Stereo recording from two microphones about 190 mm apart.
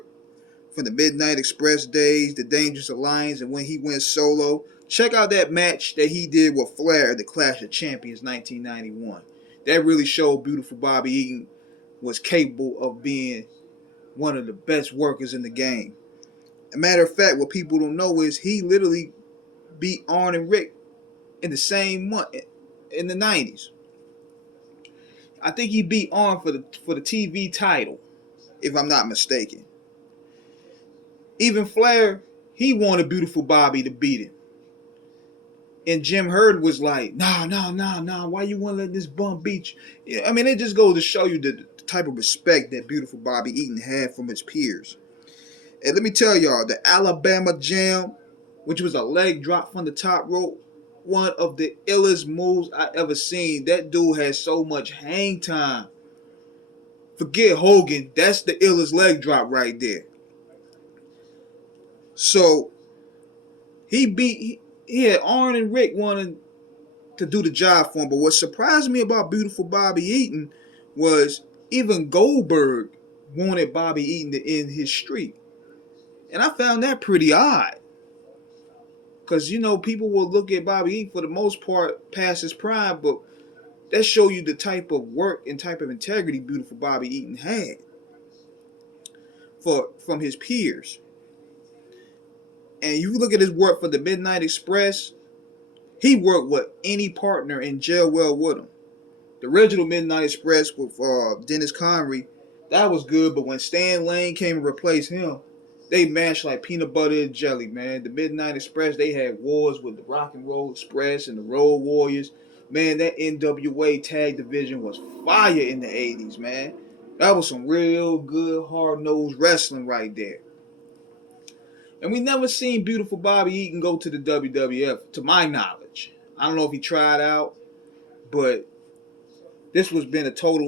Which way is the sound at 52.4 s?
75° left (ahead or behind).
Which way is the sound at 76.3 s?
50° left (ahead or behind).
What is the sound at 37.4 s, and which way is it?
A man's voice, 70° left (ahead or behind).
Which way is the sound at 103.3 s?
55° left (ahead or behind).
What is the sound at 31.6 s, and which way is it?
A man's voice, 50° left (ahead or behind).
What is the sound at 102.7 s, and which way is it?
A man's voice, 90° left.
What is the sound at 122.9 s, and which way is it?
A man's voice, 70° left (ahead or behind).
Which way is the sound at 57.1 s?
50° left (ahead or behind).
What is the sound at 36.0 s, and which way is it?
A man's voice, 50° left (ahead or behind).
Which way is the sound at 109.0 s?
70° left (ahead or behind).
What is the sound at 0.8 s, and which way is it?
Speech, 55° left (ahead or behind).